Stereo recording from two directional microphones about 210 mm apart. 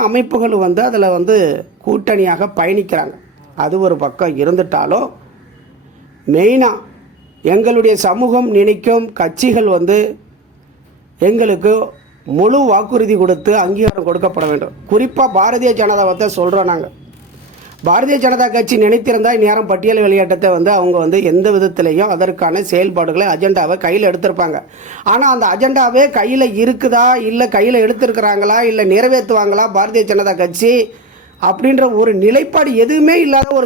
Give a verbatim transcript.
அமைப்புகள் வந்து அதில் வந்து கூட்டணியாக பயணிக்கிறாங்க. அது ஒரு பக்கம் இருந்துட்டாலும் மெயினாக எங்களுடைய சமூகம் நினைக்கும் கட்சிகள் வந்து எங்களுக்கு முழு வாக்குறுதி கொடுத்து அங்கீகாரம் கொடுக்கப்பட வேண்டும். குறிப்பாக பாரதிய ஜனதாவை தான் சொல்கிறோம். நாங்கள் பாரதிய ஜனதா கட்சி நினைத்திருந்தால் இந்நேரம் பட்டியல் வெளியேற்றத்தை வந்து அவங்க வந்து எந்த விதத்திலையும் அதற்கான செயல்பாடுகளை அஜெண்டாவை கையில் எடுத்திருப்பாங்க. ஆனால் அந்த அஜெண்டாவே கையில் இருக்குதா, இல்லை கையில் எடுத்திருக்கிறாங்களா, இல்லை நிறைவேற்றுவாங்களா பாரதிய ஜனதா கட்சி அப்படின்ற ஒரு நிலைப்பாடு எதுவுமே இல்லாத ஒரு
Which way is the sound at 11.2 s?
40° right (ahead or behind).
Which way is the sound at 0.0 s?
40° right (ahead or behind).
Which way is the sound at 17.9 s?
40° right (ahead or behind).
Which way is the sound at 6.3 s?
35° right (ahead or behind).